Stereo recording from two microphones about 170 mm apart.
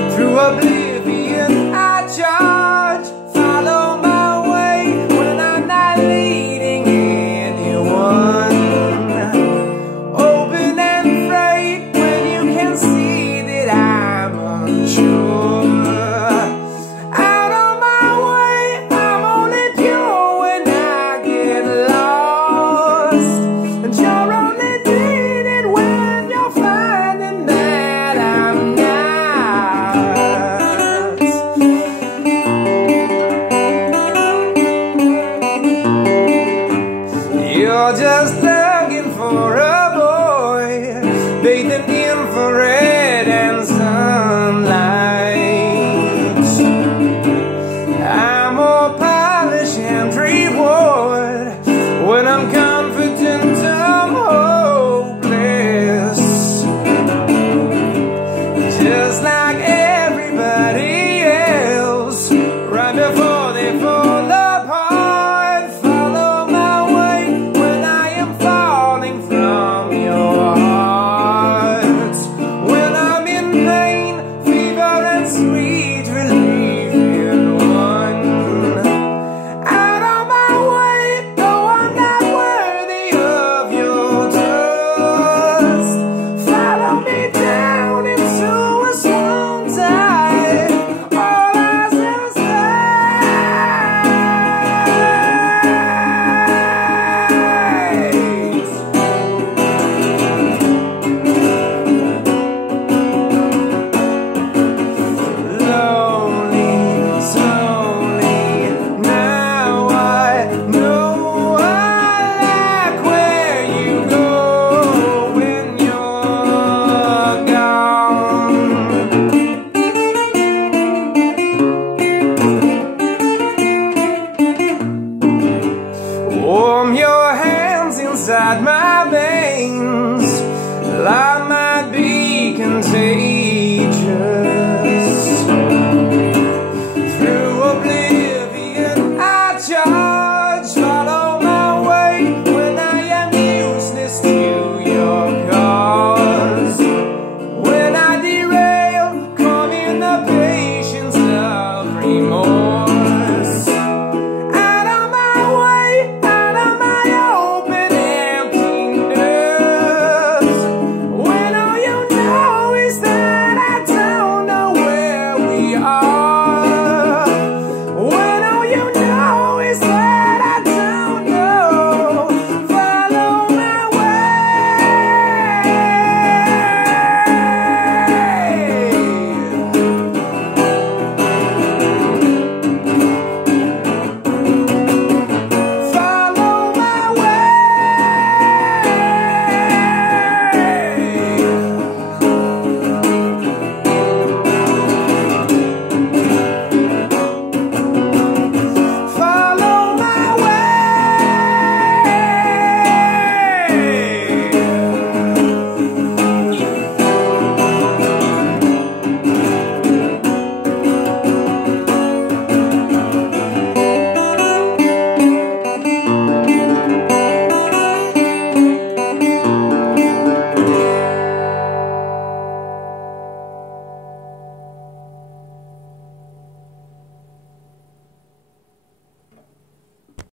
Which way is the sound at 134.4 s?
50° left (ahead or behind).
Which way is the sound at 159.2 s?
10° left (ahead or behind).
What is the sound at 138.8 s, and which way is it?
Music, 15° left (ahead or behind).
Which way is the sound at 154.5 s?
15° left (ahead or behind).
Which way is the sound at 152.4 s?
45° left (ahead or behind).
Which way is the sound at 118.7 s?
40° left (ahead or behind).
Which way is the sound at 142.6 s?
10° left (ahead or behind).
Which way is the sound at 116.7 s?
10° left (ahead or behind).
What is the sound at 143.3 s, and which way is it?
Music, 55° left (ahead or behind).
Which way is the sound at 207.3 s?
40° left (ahead or behind).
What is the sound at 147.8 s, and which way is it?
Music, 10° left (ahead or behind).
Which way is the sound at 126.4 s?
10° left (ahead or behind).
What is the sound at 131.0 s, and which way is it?
Music, 10° left (ahead or behind).